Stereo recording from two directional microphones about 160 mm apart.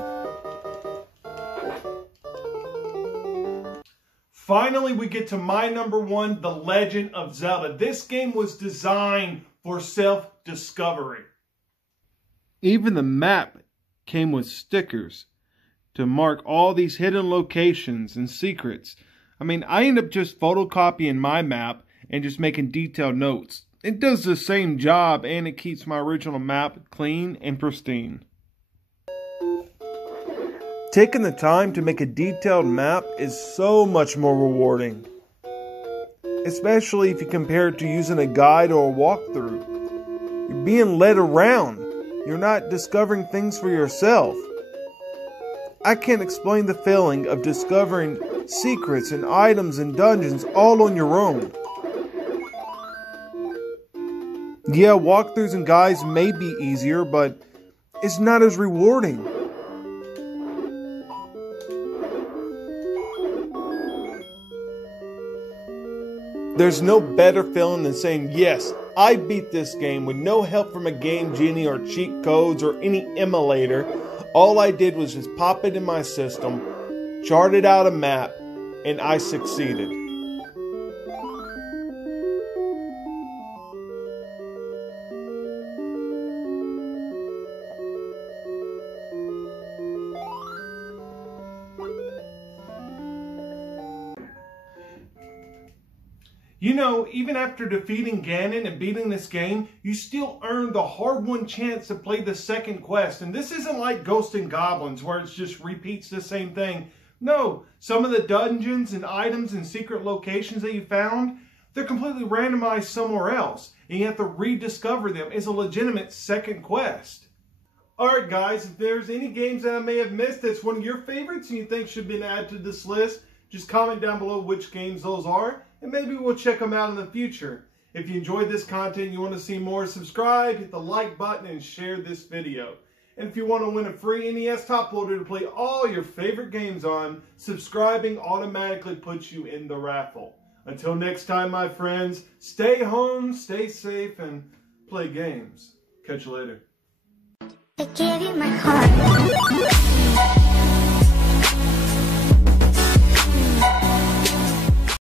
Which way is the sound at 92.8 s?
15° left (ahead or behind).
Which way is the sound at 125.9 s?
10° left (ahead or behind).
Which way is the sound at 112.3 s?
Centre (ahead or behind).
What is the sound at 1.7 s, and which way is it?
Music, 15° left (ahead or behind).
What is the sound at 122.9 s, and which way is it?
Speech, 15° left (ahead or behind).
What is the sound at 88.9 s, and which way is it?
Music, 20° left (ahead or behind).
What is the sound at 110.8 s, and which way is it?
Speech, centre (ahead or behind).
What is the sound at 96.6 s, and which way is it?
Speech, centre (ahead or behind).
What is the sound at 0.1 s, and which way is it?
Music, 5° right (ahead or behind).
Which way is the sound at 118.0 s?
15° left (ahead or behind).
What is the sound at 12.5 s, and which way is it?
A man's voice, centre (ahead or behind).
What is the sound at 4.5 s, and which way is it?
A man's voice, centre (ahead or behind).